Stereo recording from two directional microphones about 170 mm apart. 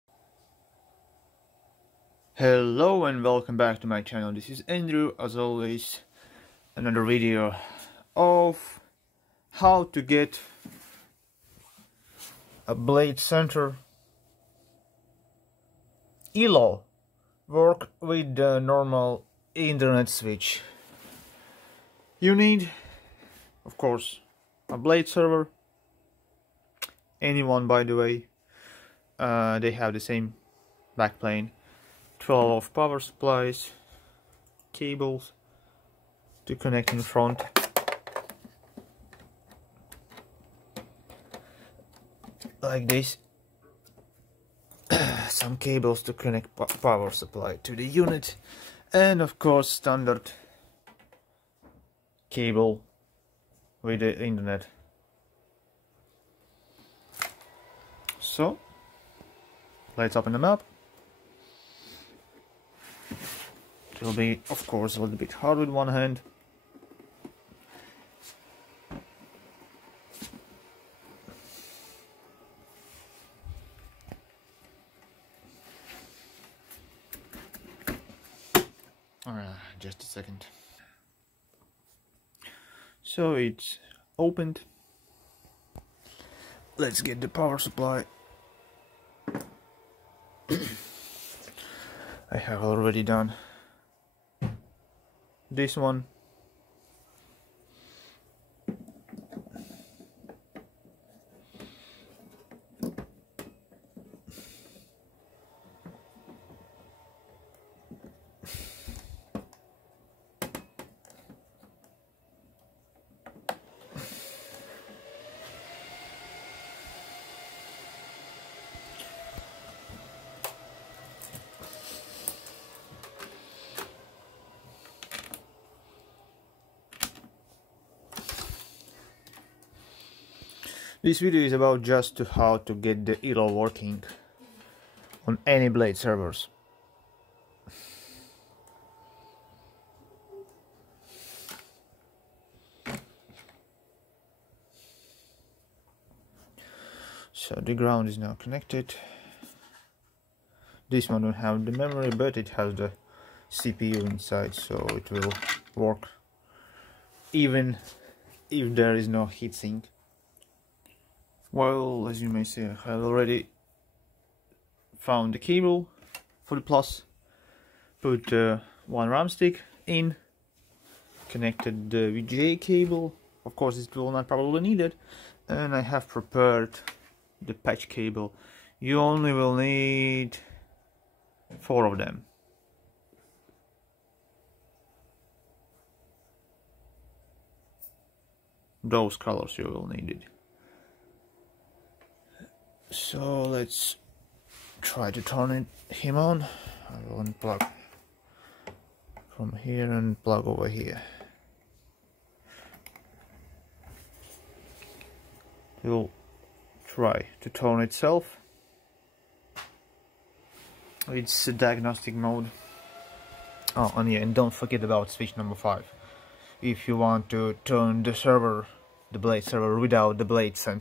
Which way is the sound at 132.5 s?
30° left (ahead or behind).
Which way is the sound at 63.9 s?
5° left (ahead or behind).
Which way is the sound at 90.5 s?
20° left (ahead or behind).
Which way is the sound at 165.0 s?
10° left (ahead or behind).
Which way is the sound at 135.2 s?
20° left (ahead or behind).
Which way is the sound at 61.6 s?
25° left (ahead or behind).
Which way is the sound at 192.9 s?
35° left (ahead or behind).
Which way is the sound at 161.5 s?
10° left (ahead or behind).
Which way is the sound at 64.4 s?
20° left (ahead or behind).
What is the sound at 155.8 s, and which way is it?
Speech, 25° left (ahead or behind).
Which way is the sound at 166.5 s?
25° left (ahead or behind).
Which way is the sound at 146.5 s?
25° left (ahead or behind).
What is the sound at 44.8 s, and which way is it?
Speech, 25° left (ahead or behind).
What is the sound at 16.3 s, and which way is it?
Speech, 15° left (ahead or behind).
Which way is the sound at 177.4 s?
15° left (ahead or behind).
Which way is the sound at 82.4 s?
10° left (ahead or behind).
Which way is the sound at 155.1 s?
5° left (ahead or behind).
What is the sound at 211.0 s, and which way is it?
Speech, 20° left (ahead or behind).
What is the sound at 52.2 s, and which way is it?
Speech, 10° left (ahead or behind).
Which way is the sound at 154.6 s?
20° left (ahead or behind).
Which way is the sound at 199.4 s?
25° left (ahead or behind).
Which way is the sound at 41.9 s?
10° left (ahead or behind).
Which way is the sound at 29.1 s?
Centre (ahead or behind).